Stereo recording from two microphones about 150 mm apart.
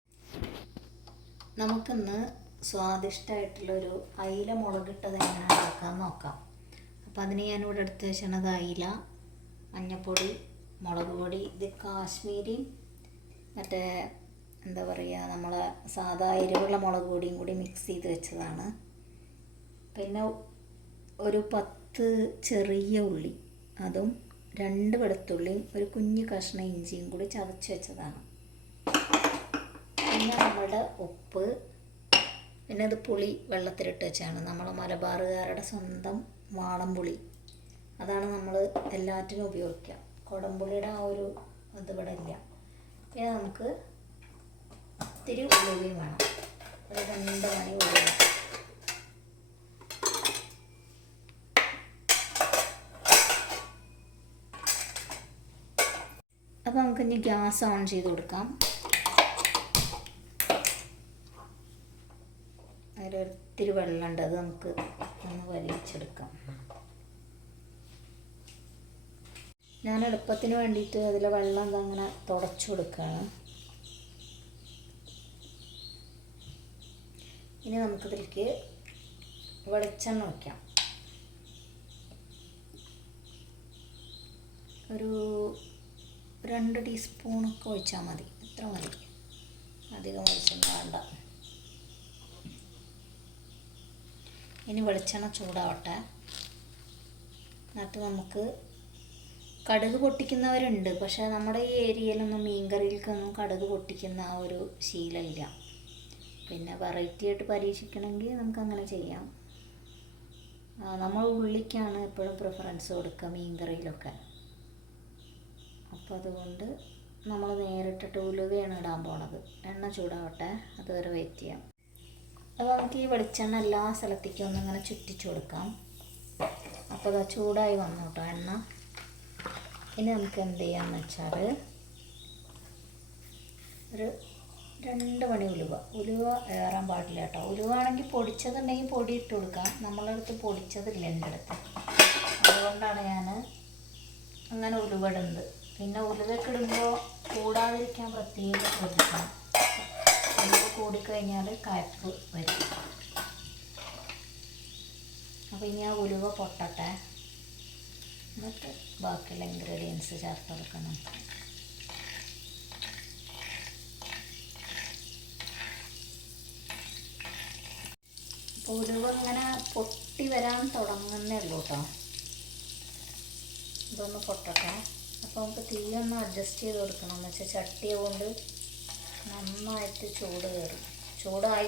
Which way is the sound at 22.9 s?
90° right.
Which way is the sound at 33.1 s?
90° right.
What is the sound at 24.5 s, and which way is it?
Speech, 90° right.